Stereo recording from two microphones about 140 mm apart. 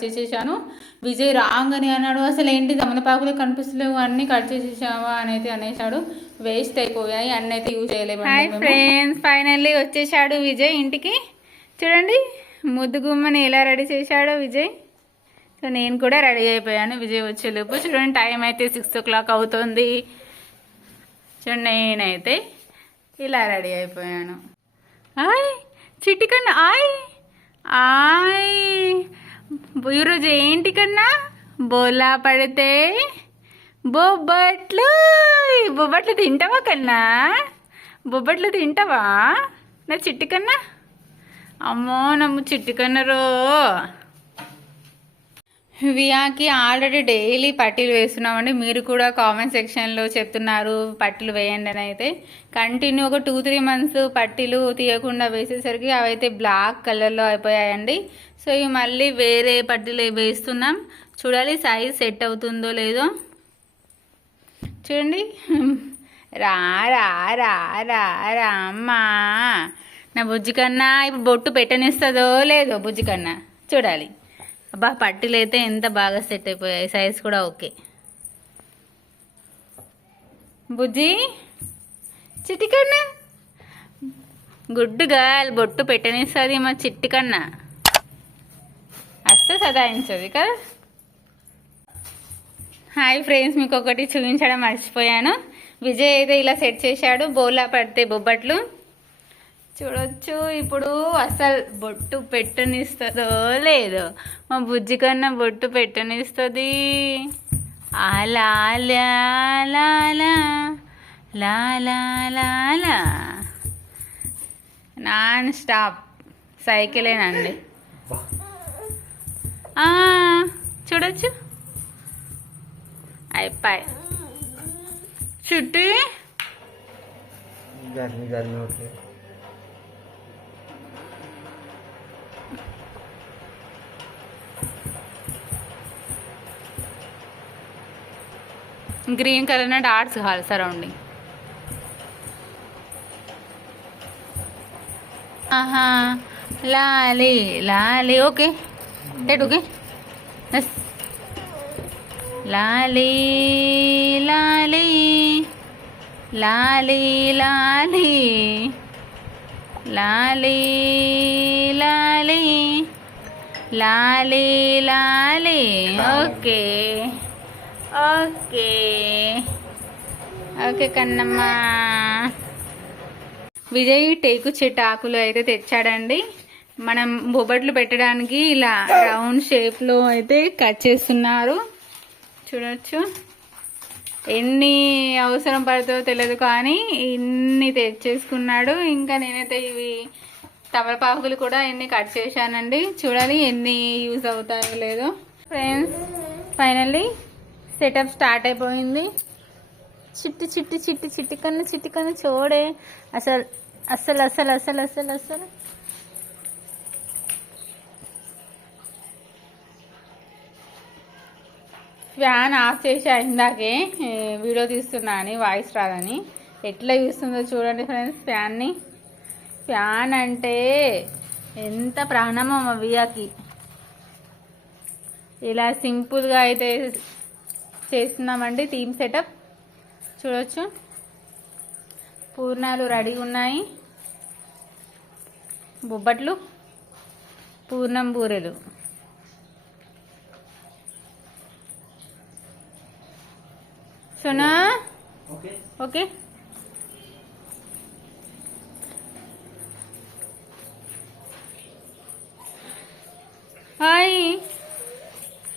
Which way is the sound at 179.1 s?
10° right (ahead or behind).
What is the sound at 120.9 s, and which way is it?
Speech, 5° right (ahead or behind).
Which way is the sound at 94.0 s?
10° right (ahead or behind).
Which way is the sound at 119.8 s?
Centre (ahead or behind).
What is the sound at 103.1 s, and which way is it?
A woman's voice, 15° left (ahead or behind).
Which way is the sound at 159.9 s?
15° right (ahead or behind).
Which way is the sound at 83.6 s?
Centre (ahead or behind).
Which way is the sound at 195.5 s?
5° left (ahead or behind).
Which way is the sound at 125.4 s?
15° right (ahead or behind).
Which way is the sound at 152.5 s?
15° right (ahead or behind).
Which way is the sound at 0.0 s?
Centre (ahead or behind).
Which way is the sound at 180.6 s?
90° right.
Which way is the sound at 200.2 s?
25° right (ahead or behind).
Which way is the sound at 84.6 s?
5° right (ahead or behind).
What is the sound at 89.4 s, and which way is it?
A woman's voice, 5° right (ahead or behind).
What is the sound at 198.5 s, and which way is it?
Speech, 15° right (ahead or behind).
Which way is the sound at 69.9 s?
5° right (ahead or behind).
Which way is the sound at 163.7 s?
15° right (ahead or behind).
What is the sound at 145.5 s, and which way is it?
Music, 30° right (ahead or behind).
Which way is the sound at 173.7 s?
30° right (ahead or behind).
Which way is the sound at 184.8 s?
Centre (ahead or behind).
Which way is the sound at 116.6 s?
20° right (ahead or behind).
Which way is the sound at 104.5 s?
15° right (ahead or behind).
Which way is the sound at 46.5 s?
5° right (ahead or behind).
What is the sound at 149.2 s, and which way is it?
Music, 25° right (ahead or behind).